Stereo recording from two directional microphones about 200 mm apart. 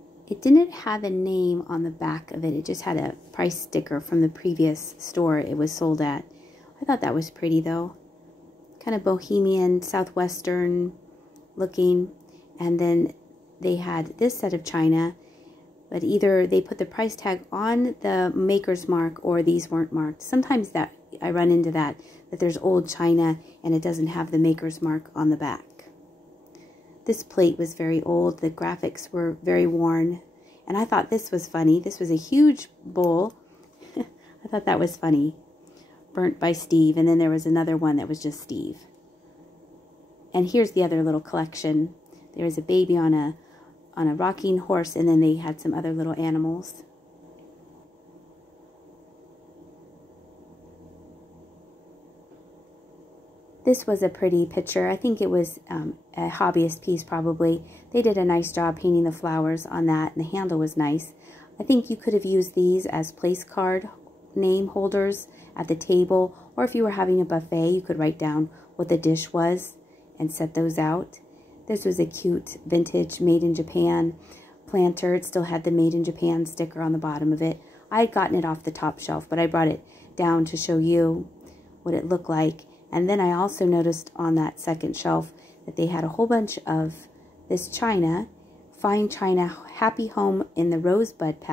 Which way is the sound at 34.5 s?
20° left (ahead or behind).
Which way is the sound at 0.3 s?
15° left (ahead or behind).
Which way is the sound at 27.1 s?
15° left (ahead or behind).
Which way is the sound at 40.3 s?
20° left (ahead or behind).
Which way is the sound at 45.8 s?
15° left (ahead or behind).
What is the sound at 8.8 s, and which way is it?
A woman's voice, 15° left (ahead or behind).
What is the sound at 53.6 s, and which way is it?
A woman's voice, 10° left (ahead or behind).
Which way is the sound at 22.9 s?
15° left (ahead or behind).